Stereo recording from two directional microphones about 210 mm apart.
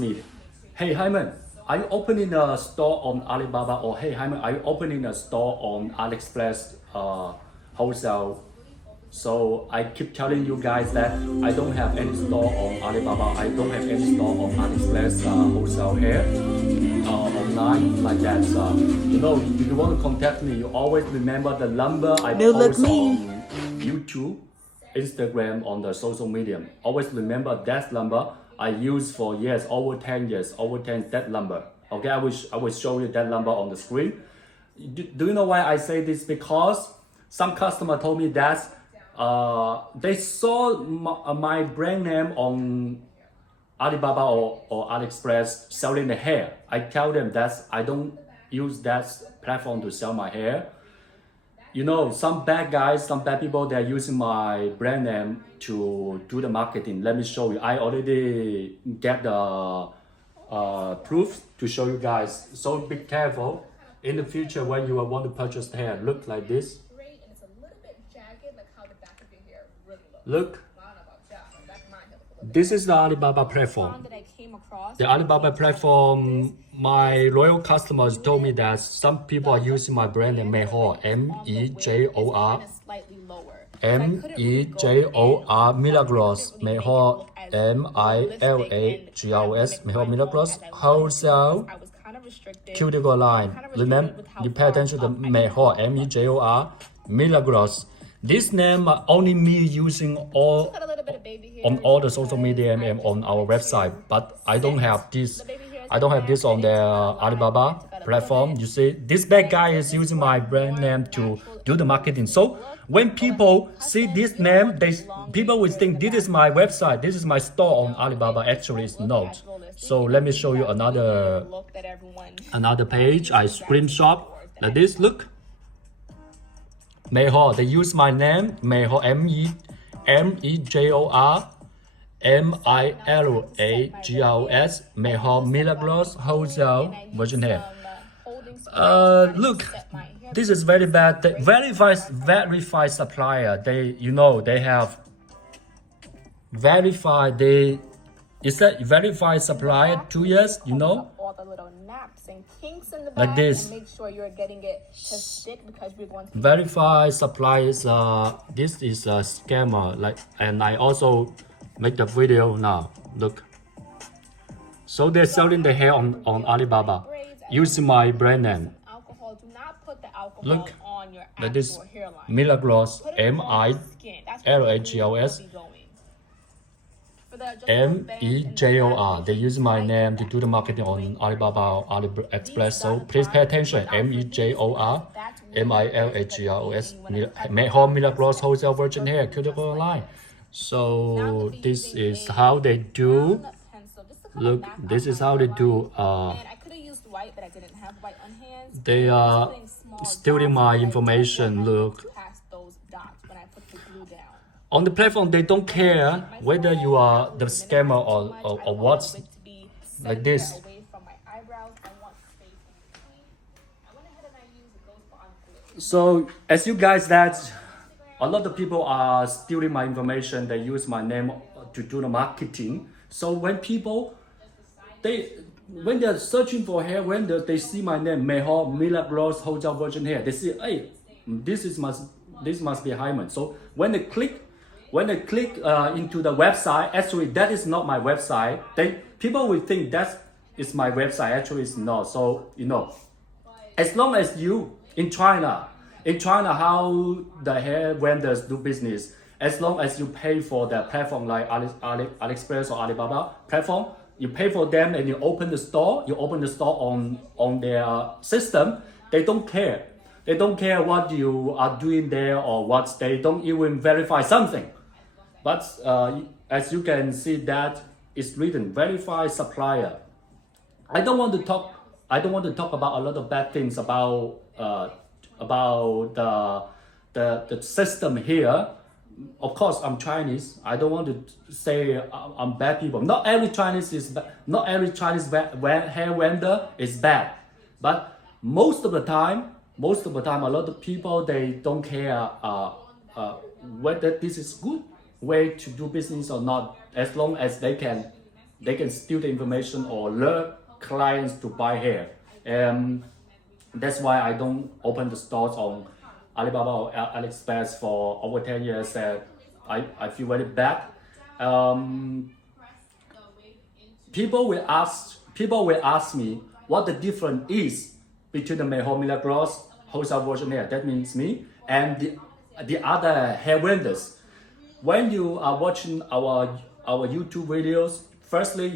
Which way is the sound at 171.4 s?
25° right (ahead or behind).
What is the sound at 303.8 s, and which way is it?
A man's voice, centre (ahead or behind).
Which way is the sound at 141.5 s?
30° right (ahead or behind).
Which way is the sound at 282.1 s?
5° left (ahead or behind).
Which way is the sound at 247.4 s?
Centre (ahead or behind).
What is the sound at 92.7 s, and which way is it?
A man's voice, 20° right (ahead or behind).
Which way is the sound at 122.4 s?
30° right (ahead or behind).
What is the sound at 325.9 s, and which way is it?
Speech, centre (ahead or behind).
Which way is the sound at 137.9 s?
5° left (ahead or behind).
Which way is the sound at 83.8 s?
20° right (ahead or behind).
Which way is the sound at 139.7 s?
5° left (ahead or behind).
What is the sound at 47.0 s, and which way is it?
Speech, centre (ahead or behind).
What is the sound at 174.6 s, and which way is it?
Speech, 25° right (ahead or behind).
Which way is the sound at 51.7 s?
Centre (ahead or behind).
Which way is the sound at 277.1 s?
Centre (ahead or behind).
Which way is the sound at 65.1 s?
Centre (ahead or behind).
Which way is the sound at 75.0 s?
30° right (ahead or behind).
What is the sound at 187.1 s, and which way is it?
Speech, 20° right (ahead or behind).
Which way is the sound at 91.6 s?
Centre (ahead or behind).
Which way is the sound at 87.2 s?
Centre (ahead or behind).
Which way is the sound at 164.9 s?
30° right (ahead or behind).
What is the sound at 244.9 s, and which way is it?
Speech, centre (ahead or behind).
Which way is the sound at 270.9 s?
Centre (ahead or behind).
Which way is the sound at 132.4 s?
25° right (ahead or behind).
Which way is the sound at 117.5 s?
20° right (ahead or behind).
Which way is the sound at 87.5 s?
20° right (ahead or behind).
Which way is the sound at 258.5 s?
Centre (ahead or behind).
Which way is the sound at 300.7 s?
Centre (ahead or behind).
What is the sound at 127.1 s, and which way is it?
Speech, 30° right (ahead or behind).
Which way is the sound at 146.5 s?
20° right (ahead or behind).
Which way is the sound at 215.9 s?
15° right (ahead or behind).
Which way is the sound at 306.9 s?
Centre (ahead or behind).